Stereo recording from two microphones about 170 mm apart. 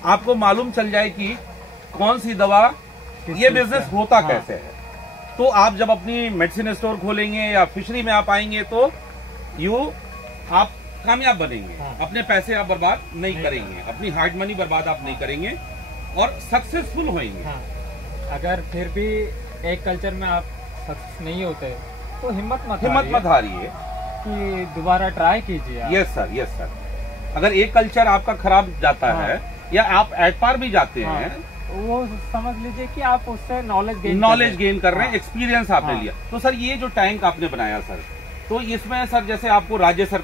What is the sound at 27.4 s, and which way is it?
A man's voice, 15° left (ahead or behind).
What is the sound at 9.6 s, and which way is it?
Speech, 20° right (ahead or behind).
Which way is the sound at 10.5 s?
60° right (ahead or behind).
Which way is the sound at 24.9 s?
15° right (ahead or behind).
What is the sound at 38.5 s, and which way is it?
A man's voice, 5° left (ahead or behind).